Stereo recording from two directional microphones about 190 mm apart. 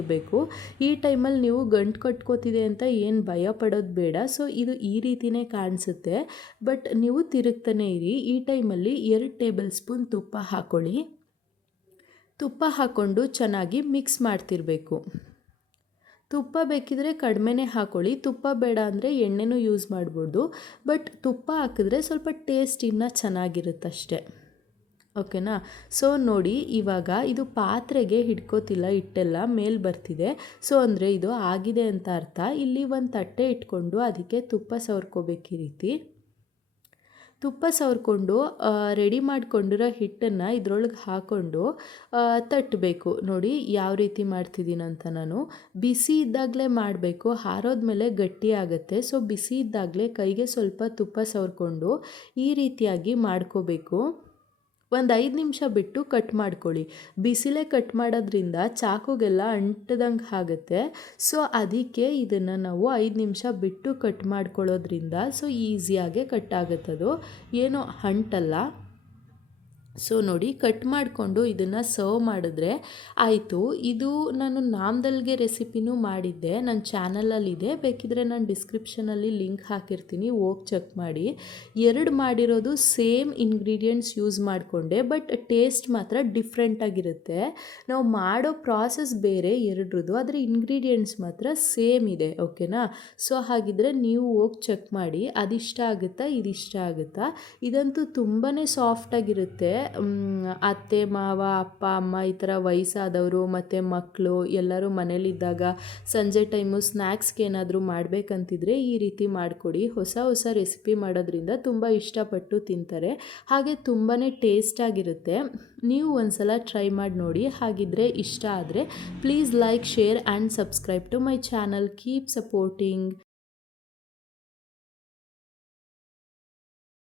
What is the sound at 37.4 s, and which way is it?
A woman's voice, 25° left (ahead or behind).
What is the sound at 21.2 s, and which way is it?
A woman's voice, 25° left (ahead or behind).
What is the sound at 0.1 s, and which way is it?
Speech, 20° left (ahead or behind).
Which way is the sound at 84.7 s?
25° left (ahead or behind).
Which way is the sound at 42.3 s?
25° left (ahead or behind).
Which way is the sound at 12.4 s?
25° left (ahead or behind).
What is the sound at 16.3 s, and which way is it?
Speech, 20° left (ahead or behind).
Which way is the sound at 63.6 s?
20° left (ahead or behind).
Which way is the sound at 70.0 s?
30° left (ahead or behind).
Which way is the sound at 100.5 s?
25° left (ahead or behind).